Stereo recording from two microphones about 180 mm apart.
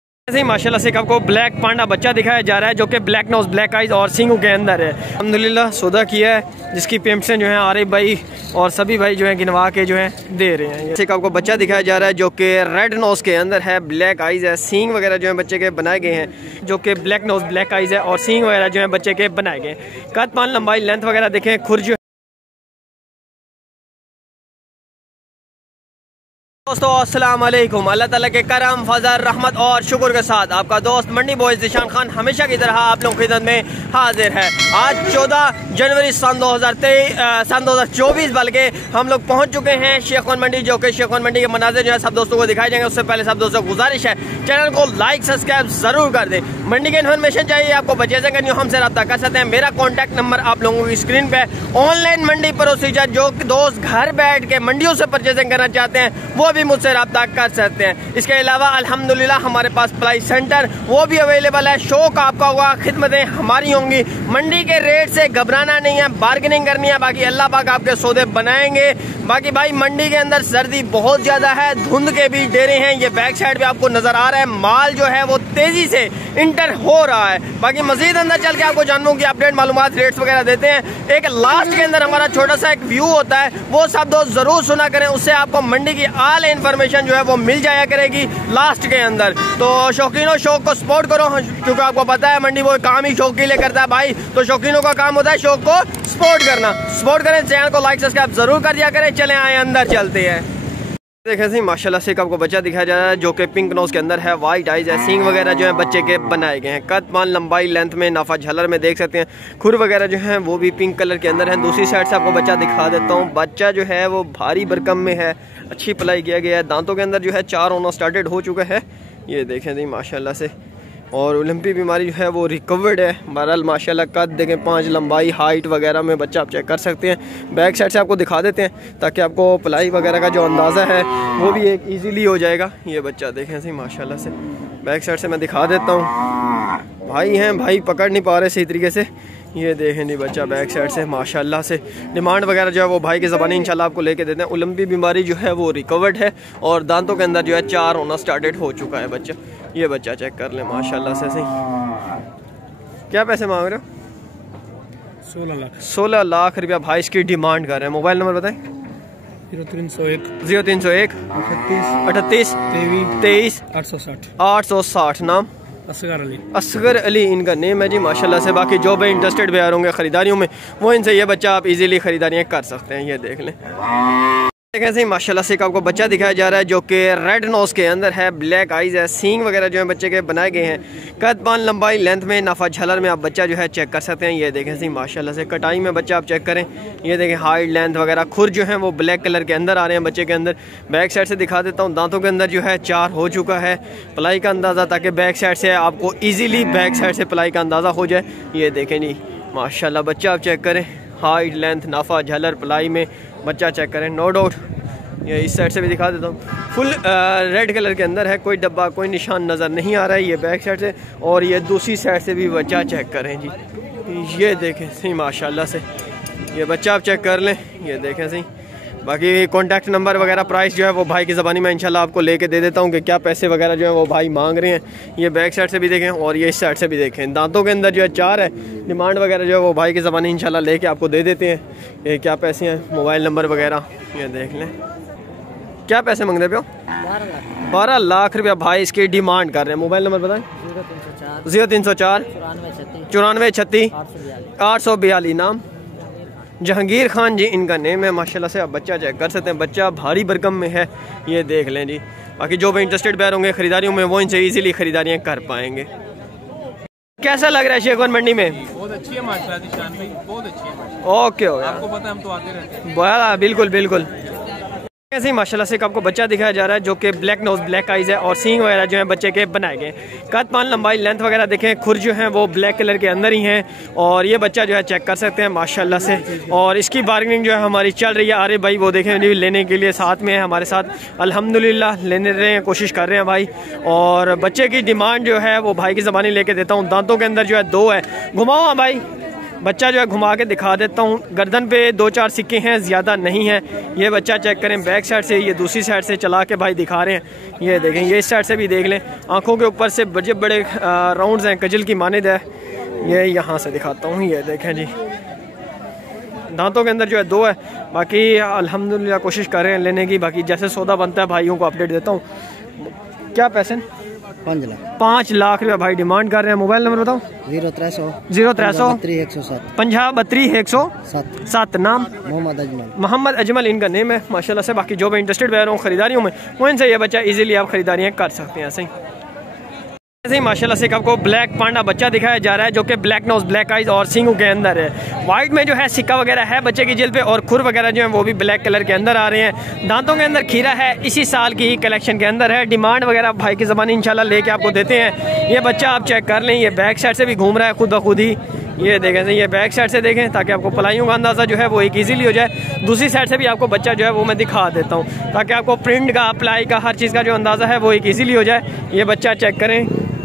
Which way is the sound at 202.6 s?
10° right (ahead or behind).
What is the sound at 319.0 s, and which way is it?
Speech, 60° right (ahead or behind).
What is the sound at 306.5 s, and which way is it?
A man's voice, 5° right (ahead or behind).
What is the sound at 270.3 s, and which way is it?
Speech, 5° left (ahead or behind).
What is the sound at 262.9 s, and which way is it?
Speech, 10° right (ahead or behind).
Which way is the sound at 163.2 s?
5° right (ahead or behind).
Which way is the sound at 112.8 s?
10° right (ahead or behind).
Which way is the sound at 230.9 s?
15° left (ahead or behind).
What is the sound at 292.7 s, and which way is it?
A man's voice, centre (ahead or behind).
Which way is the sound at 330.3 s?
Centre (ahead or behind).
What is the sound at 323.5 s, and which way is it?
A man's voice, centre (ahead or behind).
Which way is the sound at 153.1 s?
10° right (ahead or behind).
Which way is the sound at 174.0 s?
30° left (ahead or behind).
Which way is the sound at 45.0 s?
5° right (ahead or behind).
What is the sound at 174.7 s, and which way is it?
Speech, centre (ahead or behind).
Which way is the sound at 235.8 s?
Centre (ahead or behind).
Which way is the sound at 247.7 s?
15° right (ahead or behind).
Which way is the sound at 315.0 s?
10° right (ahead or behind).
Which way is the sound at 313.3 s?
25° right (ahead or behind).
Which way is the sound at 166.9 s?
10° left (ahead or behind).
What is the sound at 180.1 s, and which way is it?
A man's voice, centre (ahead or behind).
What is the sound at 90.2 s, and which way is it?
Speech, 5° right (ahead or behind).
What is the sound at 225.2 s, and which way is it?
Speech, centre (ahead or behind).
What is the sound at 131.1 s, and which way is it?
Speech, 5° right (ahead or behind).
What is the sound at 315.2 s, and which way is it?
Speech, 5° right (ahead or behind).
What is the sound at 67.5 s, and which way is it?
Speech, 5° right (ahead or behind).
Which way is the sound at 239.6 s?
25° left (ahead or behind).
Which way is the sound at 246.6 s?
5° left (ahead or behind).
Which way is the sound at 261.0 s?
10° right (ahead or behind).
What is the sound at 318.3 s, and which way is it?
A man's voice, 20° right (ahead or behind).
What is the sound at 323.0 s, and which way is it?
A man's voice, 20° right (ahead or behind).